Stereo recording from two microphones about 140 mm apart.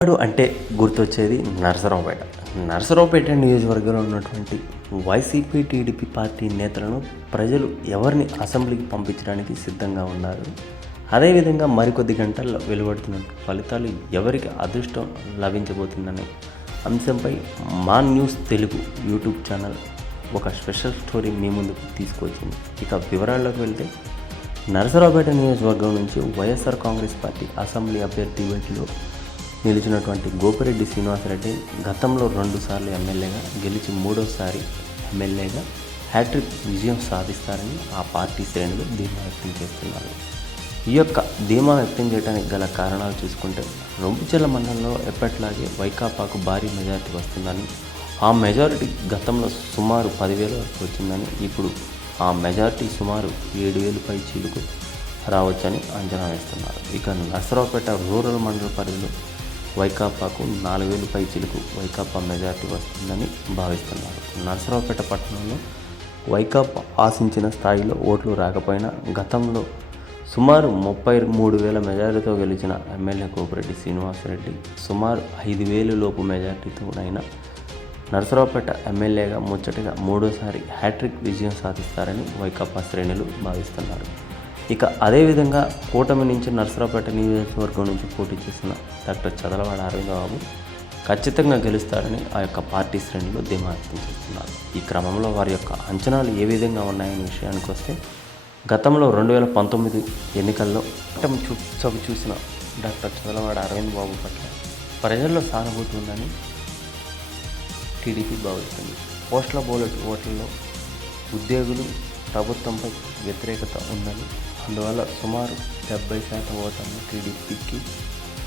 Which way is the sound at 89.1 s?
Centre (ahead or behind).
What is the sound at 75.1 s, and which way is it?
Speech, 5° left (ahead or behind).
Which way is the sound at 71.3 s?
Centre (ahead or behind).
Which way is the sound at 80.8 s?
10° left (ahead or behind).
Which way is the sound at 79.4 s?
Centre (ahead or behind).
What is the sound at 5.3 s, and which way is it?
Speech, 15° left (ahead or behind).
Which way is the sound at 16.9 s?
20° left (ahead or behind).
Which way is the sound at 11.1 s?
15° left (ahead or behind).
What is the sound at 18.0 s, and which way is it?
Speech, centre (ahead or behind).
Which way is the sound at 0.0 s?
15° left (ahead or behind).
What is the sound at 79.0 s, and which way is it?
Speech, 10° left (ahead or behind).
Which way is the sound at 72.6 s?
Centre (ahead or behind).